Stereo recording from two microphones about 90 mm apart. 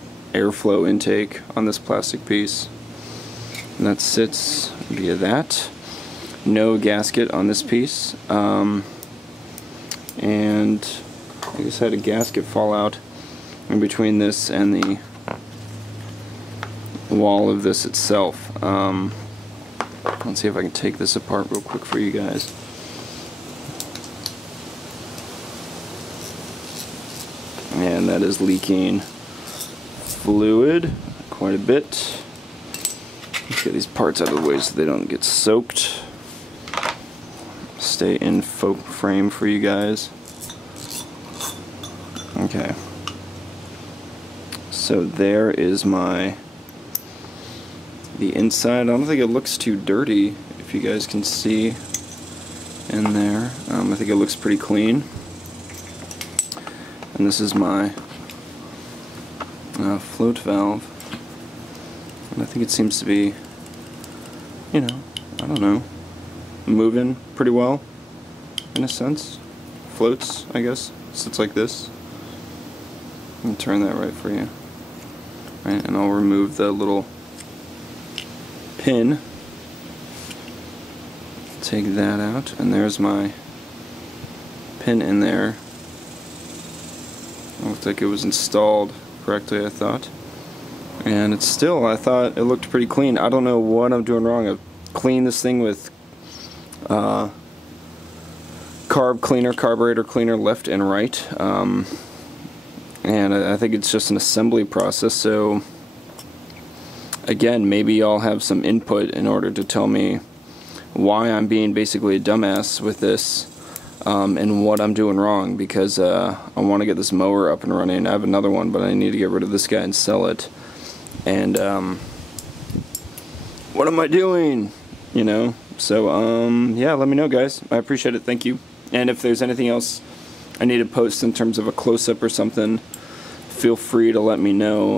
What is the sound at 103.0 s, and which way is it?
Speech, 15° right (ahead or behind).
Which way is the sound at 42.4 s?
15° right (ahead or behind).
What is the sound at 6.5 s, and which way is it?
Speech, 5° right (ahead or behind).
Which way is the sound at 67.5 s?
5° right (ahead or behind).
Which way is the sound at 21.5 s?
Centre (ahead or behind).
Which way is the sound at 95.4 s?
5° right (ahead or behind).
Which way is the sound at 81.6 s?
5° right (ahead or behind).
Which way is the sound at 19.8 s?
5° right (ahead or behind).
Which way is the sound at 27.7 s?
10° right (ahead or behind).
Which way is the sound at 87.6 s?
5° right (ahead or behind).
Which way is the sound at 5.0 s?
15° right (ahead or behind).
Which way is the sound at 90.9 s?
5° right (ahead or behind).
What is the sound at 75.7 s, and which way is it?
Speech, 5° right (ahead or behind).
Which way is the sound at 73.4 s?
Centre (ahead or behind).